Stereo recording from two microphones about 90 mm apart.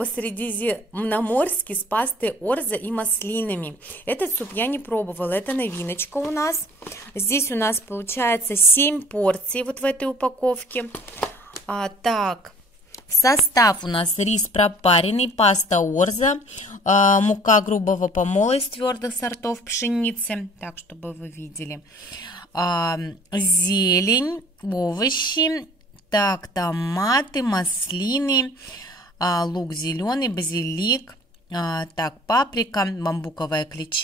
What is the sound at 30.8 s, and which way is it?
Speech, 50° left (ahead or behind).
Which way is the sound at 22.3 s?
50° left (ahead or behind).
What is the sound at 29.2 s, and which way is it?
Speech, 50° left (ahead or behind).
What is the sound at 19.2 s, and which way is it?
Speech, 30° left (ahead or behind).